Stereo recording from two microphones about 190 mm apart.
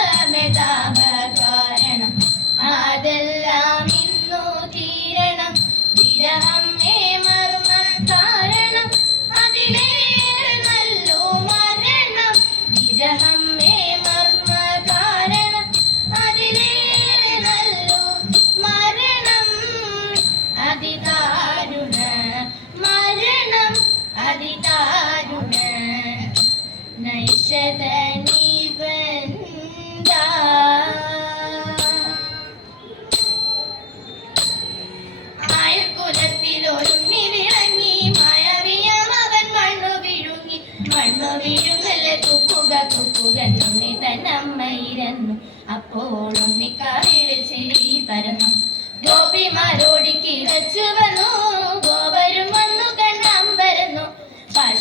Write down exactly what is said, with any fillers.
കാരണം അതെല്ലാം ഇന്നു തീരണം വിരഹമേ മർമ്മം കാരണം അതിലേറെ നല്ലോ മരണം വിരഹമേ മർമ്മ കാരണം അതിലേറെ നല്ലോ മരണം അതിദാരുണ മരണം അതിദാരുണ നൈഷധനിവൻ ൊരുങ്ങി മഴവിയം അവൻ മണ്ണു വിഴുങ്ങി മണ്ണു വിഴുങ്ങല്ല തുപ്പുക തുപ്പുക ഉണ്ണി തന്നമ്മയിരുന്നു അപ്പോൾ ഉണ്ണിക്കാവിളിൽ ചിരി പരന്നു ഗോപിമാരോടി കിടച്ചു വന്നു ഗോപരും വന്നു കണ്ണമ്പരന്നു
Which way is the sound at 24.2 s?
30° right (ahead or behind).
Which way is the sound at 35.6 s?
35° right (ahead or behind).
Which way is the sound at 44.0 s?
30° right (ahead or behind).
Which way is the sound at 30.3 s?
35° right (ahead or behind).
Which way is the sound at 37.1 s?
35° right (ahead or behind).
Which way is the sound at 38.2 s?
35° right (ahead or behind).